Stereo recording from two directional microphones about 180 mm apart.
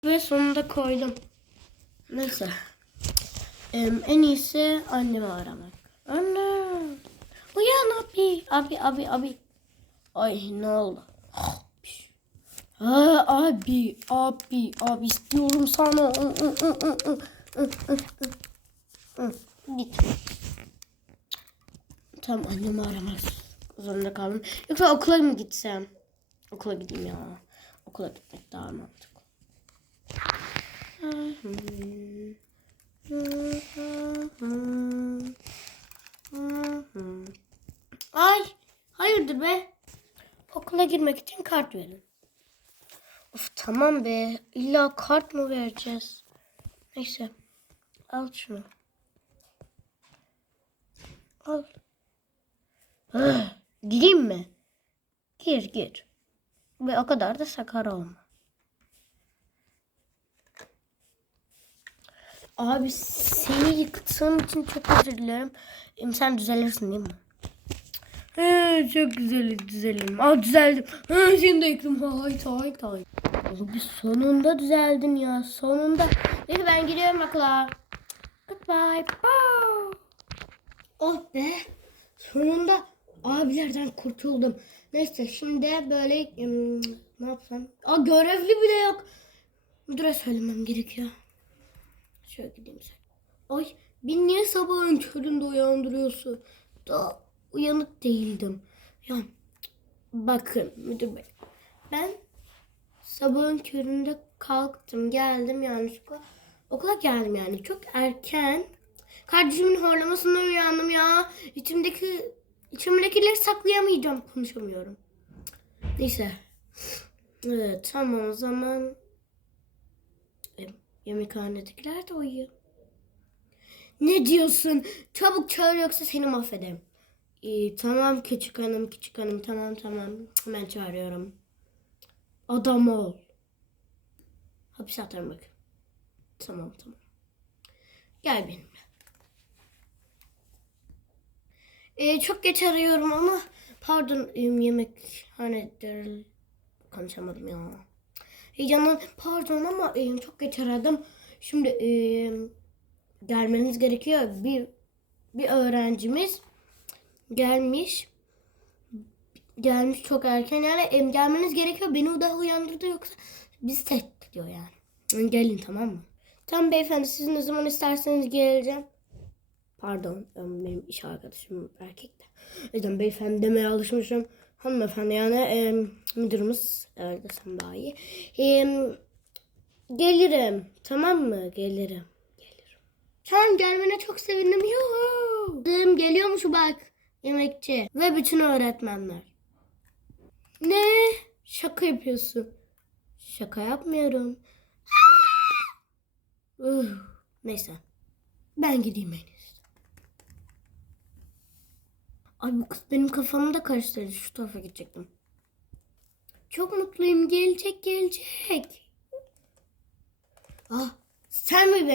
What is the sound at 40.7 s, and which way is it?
A woman's voice, 35° left (ahead or behind).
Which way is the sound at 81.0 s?
45° left (ahead or behind).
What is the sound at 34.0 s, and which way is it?
Speech, 30° left (ahead or behind).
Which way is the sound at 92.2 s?
45° left (ahead or behind).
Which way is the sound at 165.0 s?
45° left (ahead or behind).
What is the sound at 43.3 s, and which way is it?
Speech, 30° left (ahead or behind).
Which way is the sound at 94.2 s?
50° left (ahead or behind).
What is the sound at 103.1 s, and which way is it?
Speech, 50° left (ahead or behind).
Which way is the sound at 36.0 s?
Centre (ahead or behind).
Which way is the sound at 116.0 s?
50° left (ahead or behind).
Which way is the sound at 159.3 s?
50° left (ahead or behind).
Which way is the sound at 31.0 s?
30° left (ahead or behind).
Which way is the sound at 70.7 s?
20° left (ahead or behind).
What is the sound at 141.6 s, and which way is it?
Speech, 50° left (ahead or behind).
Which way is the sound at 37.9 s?
30° left (ahead or behind).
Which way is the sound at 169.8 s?
45° left (ahead or behind).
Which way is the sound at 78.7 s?
35° left (ahead or behind).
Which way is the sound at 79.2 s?
35° left (ahead or behind).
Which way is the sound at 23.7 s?
20° left (ahead or behind).